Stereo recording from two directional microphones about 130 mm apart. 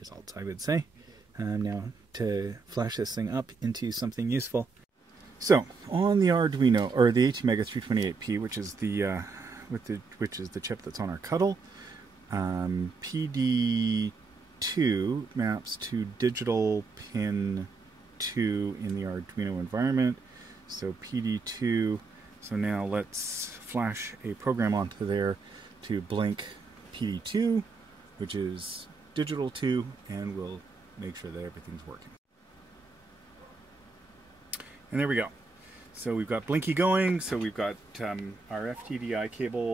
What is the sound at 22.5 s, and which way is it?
Speech, 5° right (ahead or behind).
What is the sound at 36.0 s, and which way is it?
Speech, 10° right (ahead or behind).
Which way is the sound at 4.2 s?
20° right (ahead or behind).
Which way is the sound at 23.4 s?
20° right (ahead or behind).